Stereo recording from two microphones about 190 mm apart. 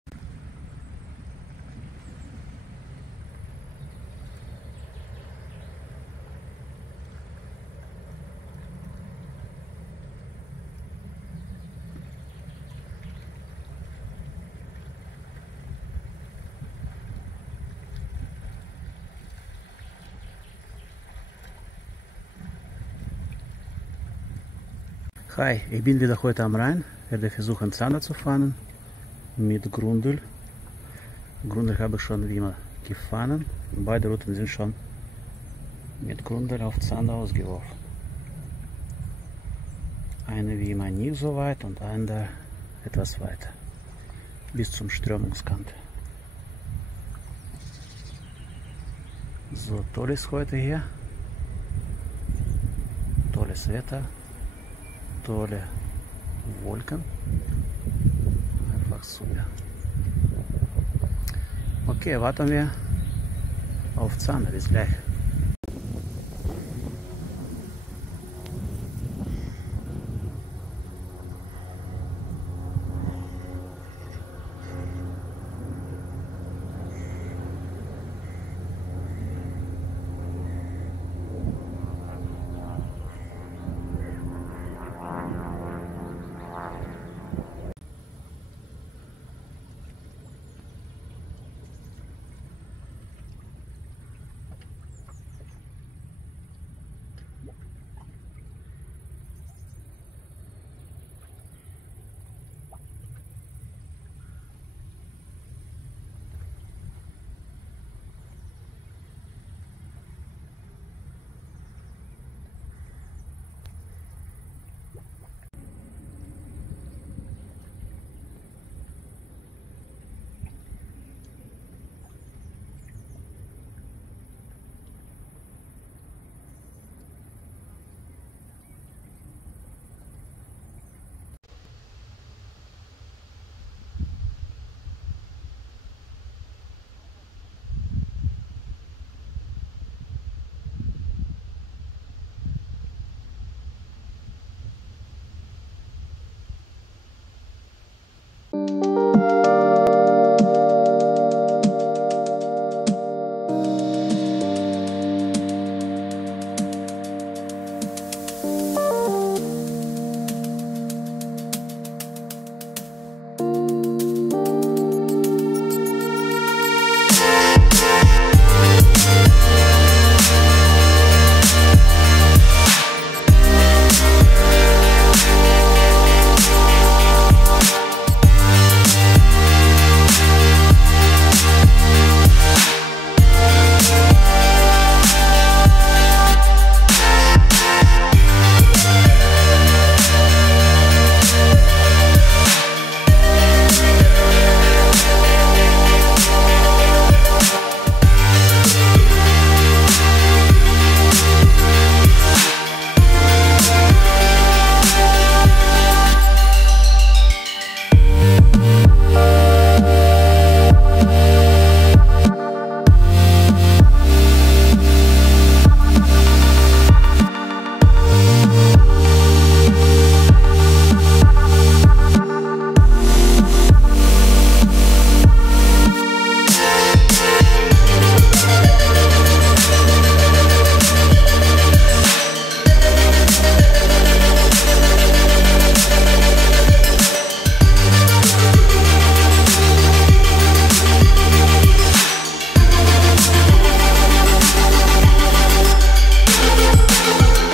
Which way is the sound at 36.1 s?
15° left (ahead or behind).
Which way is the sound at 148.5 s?
Centre (ahead or behind).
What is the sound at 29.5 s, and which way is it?
Speech, 20° left (ahead or behind).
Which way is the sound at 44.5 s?
15° left (ahead or behind).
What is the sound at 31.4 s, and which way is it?
Speech, 15° left (ahead or behind).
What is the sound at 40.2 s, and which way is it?
Speech, 15° left (ahead or behind).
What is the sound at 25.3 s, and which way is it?
Speech, 15° left (ahead or behind).